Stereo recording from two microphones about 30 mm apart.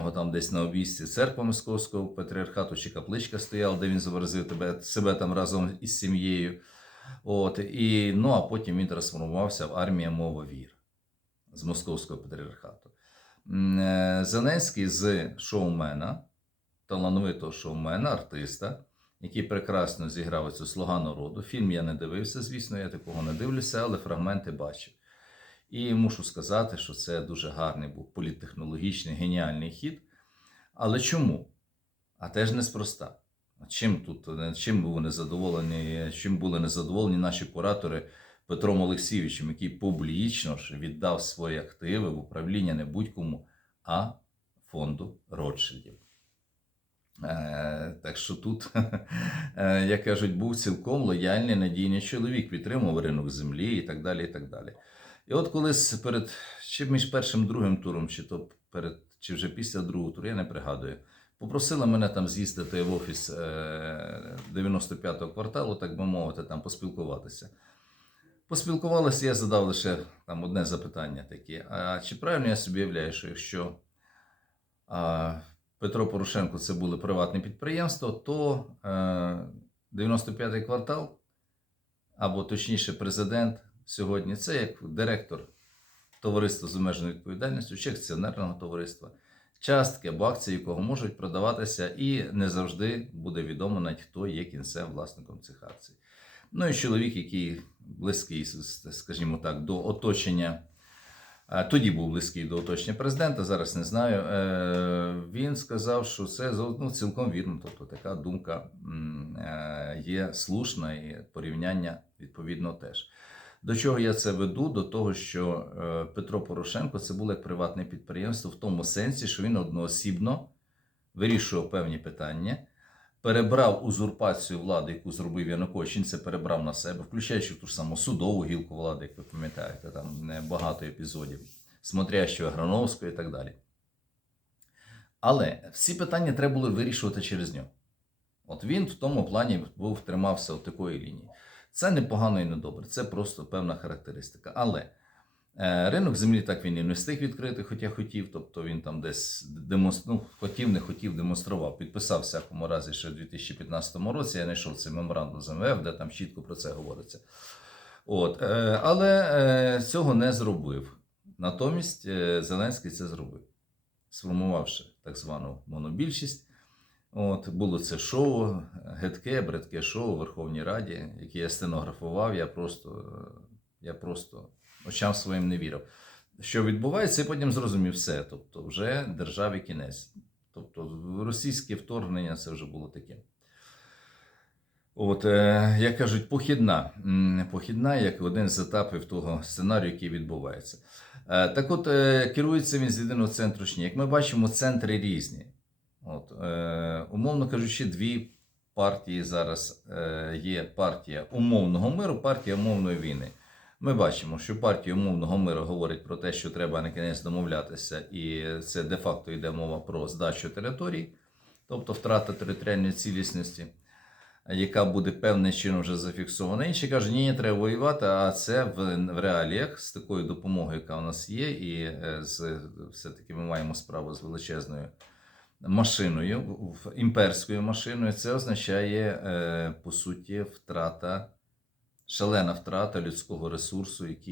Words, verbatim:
там десь на обійсті церква Московського патріархату чи капличка стояла, де він зобразив тебе, себе там разом із сім'єю. От, і, ну, а потім він трансформувався в армія мова вір з Московського патріархату. Зеленський з шоумена, талановитого шоумена, артиста, який прекрасно зіграв цю «Слуга народу». Фільм я не дивився, звісно, я такого не дивлюся, але фрагменти бачив. І мушу сказати, що це дуже гарний був політтехнологічний, геніальний хід. Але чому? А теж неспроста. Чим тут, чим були незадоволені, чим були незадоволені наші куратори Петром Олексійовичем, який публічно ж віддав свої активи в управління не будь-кому, а фонду Ротшильдів. Е, так що тут, е, як кажуть, був цілком лояльний, надійний чоловік, підтримував ринок землі і так далі, і так далі. І от колись перед, чи між першим і другим туром, чи то перед, чи вже після другого туру, я не пригадую, попросила мене там з'їздити в офіс е, дев'яносто п'ятого кварталу, так би мовити, там поспілкуватися. Поспілкувалися, я задав лише там одне запитання таке. А чи правильно я собі уявляю, що якщо а, Петро Порошенко це було приватне підприємство, то а, дев'яносто п'ятий квартал, або точніше президент сьогодні, це як директор товариства з обмеженою відповідальністю, чи акціонерного товариства, частки або акції, якого можуть продаватися, і не завжди буде відомо навіть, хто є кінцевим власником цих акцій. Ну і чоловік, який близький, скажімо так, до оточення, тоді був близький до оточення президента, зараз не знаю, він сказав, що це ну, цілком вірно, тобто така думка є слушна і порівняння відповідно теж. До чого я це веду? До того, що Петро Порошенко це було як приватне підприємство в тому сенсі, що він одноосібно вирішував певні питання, перебрав узурпацію влади, яку зробив Янукович, він це перебрав на себе, включаючи ту ж саму судову гілку влади, як ви пам'ятаєте, там багато епізодів, смотрящого Грановського і так далі. Але всі питання треба було вирішувати через нього. От він в тому плані був, тримався от такої лінії. Це не погано і не добре, це просто певна характеристика. Але е, ринок землі так він і не встиг відкрити, хоча хотів, тобто він там десь демонстр... ну, хотів, не хотів, демонстрував, підписав в всякому разі ще в дві тисячі п'ятнадцятому році, я знайшов цей меморандум з ем ве еф, де там чітко про це говориться. От, е, але е, цього не зробив. Натомість е, Зеленський це зробив, сформувавши так звану монобільшість. От, було це шоу, гидке, бредке шоу у Верховній Раді, яке я стенографував, я просто, я просто очам своїм не вірив. Що відбувається, і потім зрозумів все, тобто вже державі кінець. Тобто російське вторгнення це вже було таке. От, як кажуть, похідна, похідна, як один з етапів того сценарію, який відбувається. Так от, керується він з єдиного центру чи ні. Як ми бачимо, центри різні. От, е, умовно кажучи, дві партії зараз е, є партія умовного миру, партія умовної війни. Ми бачимо, що партія умовного миру говорить про те, що треба на кінець домовлятися, і це де-факто йде мова про здачу територій, тобто втрата територіальної цілісності, яка буде певним чином вже зафіксована. Інші кажуть, ні, не треба воювати, а це в, в реаліях з такою допомогою, яка у нас є, і е, з, все-таки ми маємо справу з величезною машиною, імперською машиною, це означає, по суті, втрата, шалена втрата людського ресурсу, який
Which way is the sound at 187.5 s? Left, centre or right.
Left.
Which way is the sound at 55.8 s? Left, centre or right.
Centre.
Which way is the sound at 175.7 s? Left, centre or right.
Left.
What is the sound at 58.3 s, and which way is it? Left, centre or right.
Speech, left.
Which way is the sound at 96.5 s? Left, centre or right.
Left.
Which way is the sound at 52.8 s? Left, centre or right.
Left.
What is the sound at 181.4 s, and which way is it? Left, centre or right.
Speech, left.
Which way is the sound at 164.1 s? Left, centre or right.
Left.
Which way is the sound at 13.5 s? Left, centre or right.
Left.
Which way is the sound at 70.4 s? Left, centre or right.
Left.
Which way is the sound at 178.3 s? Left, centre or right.
Left.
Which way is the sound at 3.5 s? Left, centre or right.
Left.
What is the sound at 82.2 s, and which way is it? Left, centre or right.
Speech, left.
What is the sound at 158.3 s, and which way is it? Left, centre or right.
Speech, left.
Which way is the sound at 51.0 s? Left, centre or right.
Left.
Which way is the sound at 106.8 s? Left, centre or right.
Left.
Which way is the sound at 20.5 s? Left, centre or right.
Left.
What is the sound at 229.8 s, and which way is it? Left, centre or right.
Speech, left.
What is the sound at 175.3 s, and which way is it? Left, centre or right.
Speech, left.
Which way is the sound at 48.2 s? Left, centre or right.
Left.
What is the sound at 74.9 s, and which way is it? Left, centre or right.
Speech, left.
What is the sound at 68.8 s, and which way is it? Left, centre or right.
Speech, left.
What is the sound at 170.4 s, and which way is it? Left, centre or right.
Speech, left.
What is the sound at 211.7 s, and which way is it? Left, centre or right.
Speech, left.